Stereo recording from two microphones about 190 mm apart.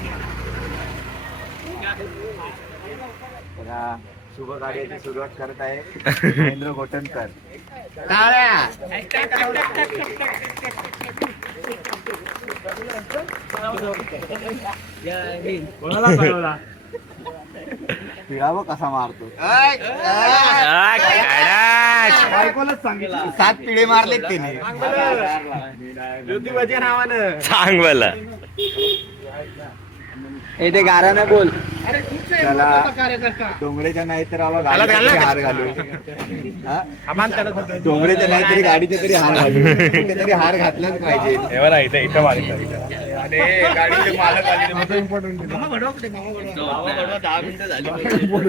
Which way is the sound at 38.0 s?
30° left (ahead or behind).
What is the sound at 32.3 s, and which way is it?
Speech, 65° left (ahead or behind).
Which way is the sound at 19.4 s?
55° left (ahead or behind).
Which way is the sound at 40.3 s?
60° left (ahead or behind).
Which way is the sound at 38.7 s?
65° left (ahead or behind).